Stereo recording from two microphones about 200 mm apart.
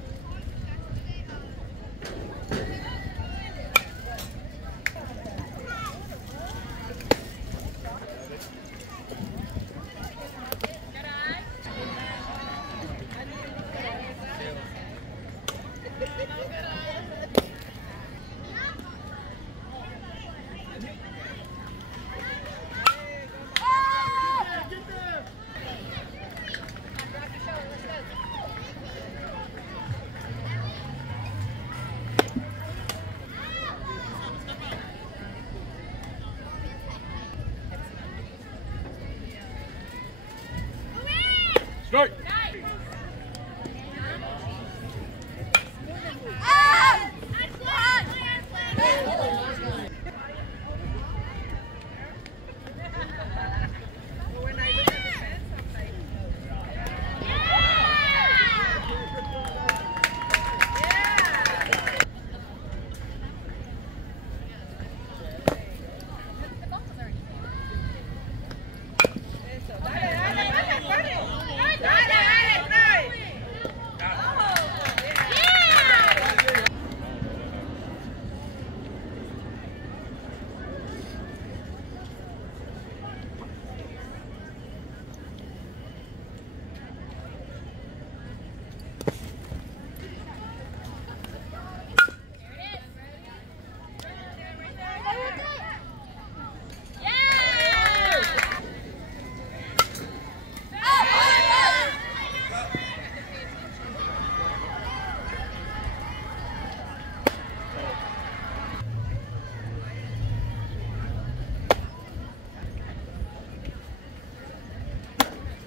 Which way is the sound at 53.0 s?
55° right (ahead or behind).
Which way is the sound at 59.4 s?
45° right (ahead or behind).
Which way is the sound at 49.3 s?
50° left (ahead or behind).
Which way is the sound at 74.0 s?
55° right (ahead or behind).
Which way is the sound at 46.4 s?
Centre (ahead or behind).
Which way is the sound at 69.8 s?
50° right (ahead or behind).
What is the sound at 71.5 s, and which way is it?
Hubbub, 55° right (ahead or behind).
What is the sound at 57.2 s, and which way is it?
Run, 55° right (ahead or behind).